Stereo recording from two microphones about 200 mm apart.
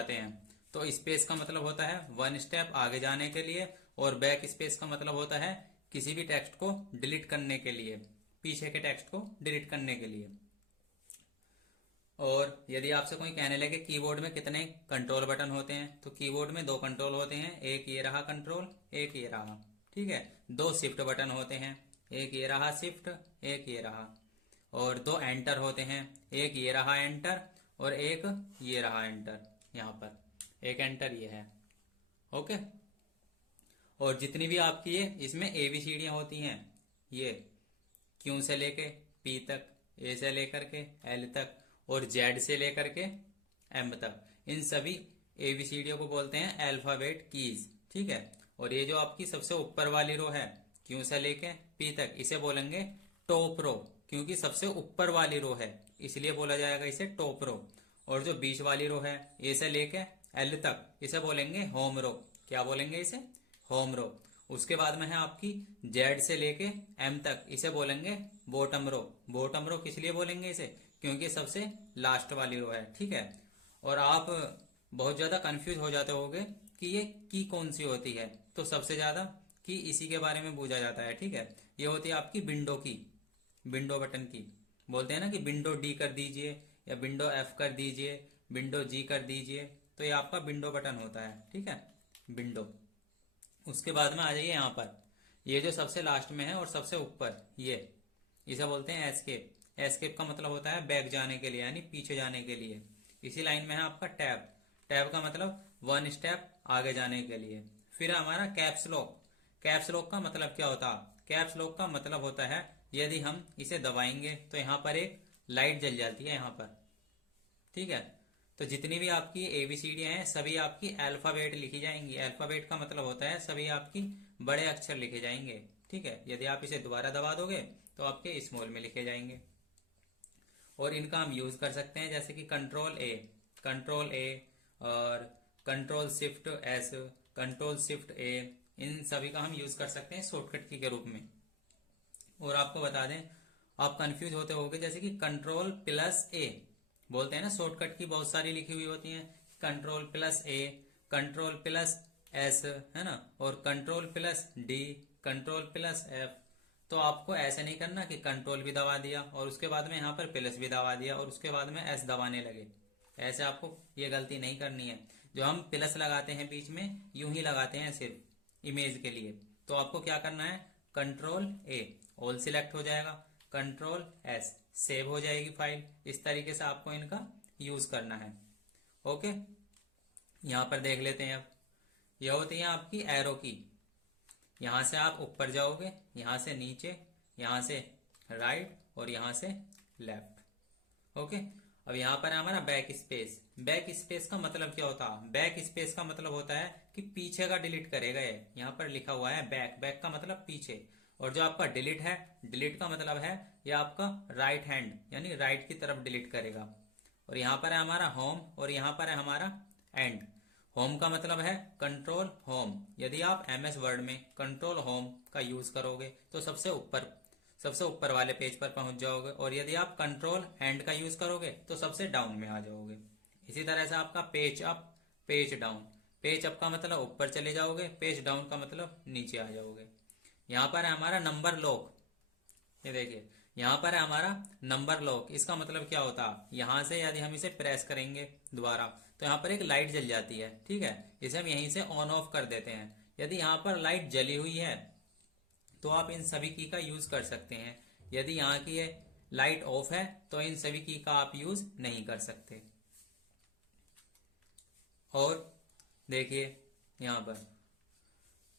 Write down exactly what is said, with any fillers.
जाते हैं। तो स्पेस का मतलब होता है वन स्टेप आगे जाने के लिए, और बैक स्पेस का मतलब होता है किसी भी टेक्स्ट को डिलीट करने के लिए, पीछे के टेक्स्ट को डिलीट करने के लिए। और यदि आपसे कोई कहने लगे कीबोर्ड में कितने कंट्रोल बटन होते हैं, तो कीबोर्ड में दो कंट्रोल होते हैं, एक ये रहा कंट्रोल, एक ये रहा, ठीक है। दो शिफ्ट बटन होते हैं, एक ये रहा शिफ्ट, एक ये रहा। और दो एंटर होते हैं, एक ये रहा एंटर और एक ये रहा एंटर, यहां पर एक एंटर ये है, ओके। और जितनी भी आपकी ये इसमें एबीसीडियां होती हैं, ये क्यू से लेके पी तक, ए से लेकर के एल तक और जेड से लेकर के एम तक, इन सभी एबीसीडियों को बोलते हैं अल्फाबेट कीज, ठीक है। और ये जो आपकी सबसे ऊपर वाली रो है क्यू से लेके पी तक, इसे बोलेंगे टॉप रो, क्योंकि सबसे ऊपर वाली रो है इसलिए बोला जाएगा इसे टॉप रो। और जो बीच वाली रो है ए से लेके एल तक, इसे बोलेंगे होम रो। क्या बोलेंगे इसे? होम रो। उसके बाद में है आपकी जेड से लेके एम तक, इसे बोलेंगे बॉटम रो। बॉटम रो किस लिए बोलेंगे इसे? क्योंकि सबसे लास्ट वाली रो है, ठीक है। और आप बहुत ज्यादा कंफ्यूज हो जाते होंगे कि ये की कौन सी होती है, तो सबसे ज्यादा की इसी के बारे में पूछा जाता है, ठीक है। ये होती है आपकी विंडो की, विंडो बटन की। बोलते हैं ना कि विंडो डी कर दीजिए या विंडो एफ कर दीजिए, विंडो जी कर दीजिए, तो ये आपका विंडो बटन होता है, ठीक है, विंडो। उसके बाद में आ जाइए यहाँ पर, ये जो सबसे लास्ट में है और सबसे ऊपर ये, इसे बोलते हैं एस्केप। एस्केप का मतलब होता है बैक जाने के लिए, यानी पीछे जाने के लिए। इसी लाइन में है आपका टैब। टैब का मतलब वन स्टेप आगे जाने के लिए। फिर हमारा कैप्स लॉक। कैप्स लॉक का मतलब क्या होता है? कैप्स लॉक का मतलब होता है यदि हम इसे दबाएंगे तो यहाँ पर एक लाइट जल जाती है यहाँ पर, ठीक है। तो जितनी भी आपकी एबीसीडियां हैं सभी आपकी अल्फाबेट लिखी जाएंगी। अल्फाबेट का मतलब होता है सभी आपकी बड़े अक्षर लिखे जाएंगे, ठीक है। यदि आप इसे दोबारा दबा दोगे तो आपके स्मॉल में लिखे जाएंगे। और इनका हम यूज कर सकते हैं जैसे कि कंट्रोल ए, कंट्रोल ए और control shift S, control shift ए, इन सभी का हम यूज कर सकते हैं शॉर्टकट की के रूप में। और आपको बता दें, आप कंफ्यूज होते होंगे जैसे कि कंट्रोल प्लस ए बोलते हैं ना, शॉर्टकट की बहुत सारी लिखी हुई होती हैं, कंट्रोल प्लस ए, कंट्रोल प्लस एस, है ना, और control plus D, control plus F. तो आपको ऐसे नहीं करना कि कंट्रोल भी दबा दिया और उसके बाद में यहाँ पर प्लस भी दबा दिया और उसके बाद में एस दबाने लगे। ऐसे आपको ये गलती नहीं करनी है। जो हम प्लस लगाते हैं बीच में, यूं ही लगाते हैं सिर्फ इमेज के लिए। तो आपको क्या करना है, कंट्रोल ए, ऑल सिलेक्ट हो जाएगा, कंट्रोल एस, सेव हो जाएगी फाइल। इस तरीके से आपको इनका यूज करना है, ओके। यहां पर देख लेते हैं। अब यह होती है आपकी एरो की। यहां से आप ऊपर जाओगे, यहां से नीचे, यहां से राइट और यहां से लेफ्ट, ओके। अब यहां पर है हमारा बैक स्पेस। बैक स्पेस का मतलब क्या होता है? बैक स्पेस का मतलब होता है कि पीछे का डिलीट करेगा ये। यहां पर लिखा हुआ है बैक, बैक का मतलब पीछे। और जो आपका डिलीट है, डिलीट का मतलब है ये आपका राइट हैंड, यानी राइट की तरफ डिलीट करेगा। और यहां पर है हमारा होम और यहां पर है हमारा एंड। होम का मतलब है कंट्रोल होम। यदि आप एमएस वर्ड में कंट्रोल होम का यूज करोगे तो सबसे ऊपर सबसे ऊपर वाले पेज पर पहुंच जाओगे, और यदि आप कंट्रोल एंड का यूज करोगे तो सबसे डाउन में आ जाओगे। इसी तरह से आपका page up, page down. Page up का मतलब ऊपर चले जाओगे, पेज डाउन का मतलब नीचे आ जाओगे। यहां पर है हमारा नंबर लॉक। ये देखिए, यहां पर है हमारा नंबर लॉक। इसका मतलब क्या होता है? यहां से यदि हम इसे प्रेस करेंगे दोबारा तो यहां पर एक लाइट जल जाती है, ठीक है। इसे हम यहीं से ऑन ऑफ कर देते हैं। यदि यहां पर लाइट जली हुई है तो आप इन सभी की का यूज कर सकते हैं। यदि यहाँ की ये लाइट ऑफ है तो इन सभी की का आप यूज नहीं कर सकते। और देखिए यहाँ पर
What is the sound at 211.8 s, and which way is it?
Speech, 55° left (ahead or behind).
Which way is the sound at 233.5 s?
55° left (ahead or behind).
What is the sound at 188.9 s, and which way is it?
Speech, 55° left (ahead or behind).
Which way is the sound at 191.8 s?
50° left (ahead or behind).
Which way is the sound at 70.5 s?
55° left (ahead or behind).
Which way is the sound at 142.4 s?
55° left (ahead or behind).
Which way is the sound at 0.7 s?
60° left (ahead or behind).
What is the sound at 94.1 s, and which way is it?
Speech, 45° left (ahead or behind).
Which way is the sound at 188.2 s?
55° left (ahead or behind).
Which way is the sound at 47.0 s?
60° left (ahead or behind).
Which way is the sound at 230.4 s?
55° left (ahead or behind).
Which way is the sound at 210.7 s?
60° left (ahead or behind).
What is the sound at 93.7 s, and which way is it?
Speech, 60° left (ahead or behind).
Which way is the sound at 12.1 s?
50° left (ahead or behind).